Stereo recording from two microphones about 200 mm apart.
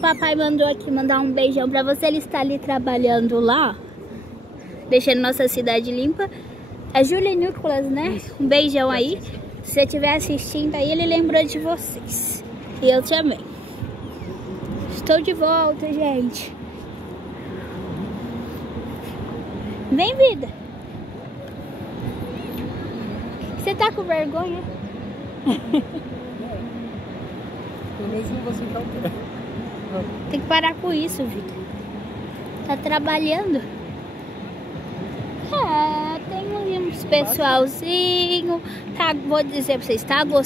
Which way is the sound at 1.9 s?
15° right (ahead or behind).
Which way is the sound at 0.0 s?
15° right (ahead or behind).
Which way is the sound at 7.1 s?
10° left (ahead or behind).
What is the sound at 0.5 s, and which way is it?
Speech, 30° right (ahead or behind).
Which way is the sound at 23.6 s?
5° right (ahead or behind).